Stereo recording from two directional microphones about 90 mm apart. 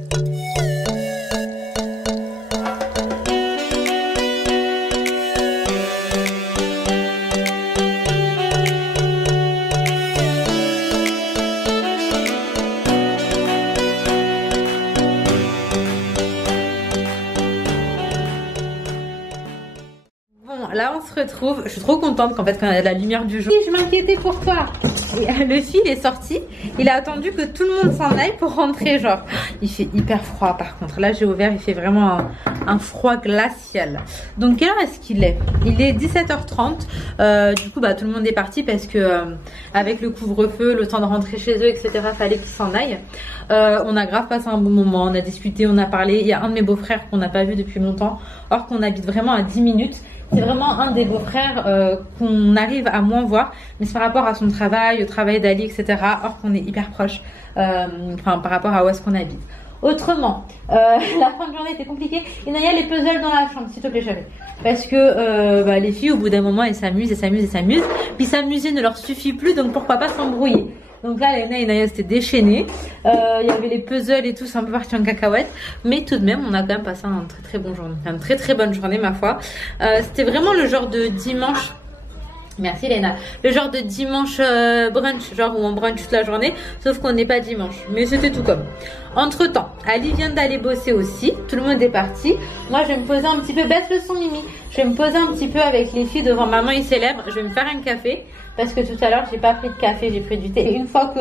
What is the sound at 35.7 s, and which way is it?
A woman's voice, 5° right (ahead or behind).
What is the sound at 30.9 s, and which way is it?
A woman's voice, 10° right (ahead or behind).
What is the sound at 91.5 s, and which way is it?
Speech, 5° left (ahead or behind).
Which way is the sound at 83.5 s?
Centre (ahead or behind).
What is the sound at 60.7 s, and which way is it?
A woman's voice, 15° left (ahead or behind).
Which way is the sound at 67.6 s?
20° left (ahead or behind).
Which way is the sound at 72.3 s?
15° left (ahead or behind).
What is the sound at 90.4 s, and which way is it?
A woman's voice, 15° left (ahead or behind).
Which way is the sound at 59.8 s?
20° left (ahead or behind).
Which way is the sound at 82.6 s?
10° left (ahead or behind).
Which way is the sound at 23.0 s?
15° right (ahead or behind).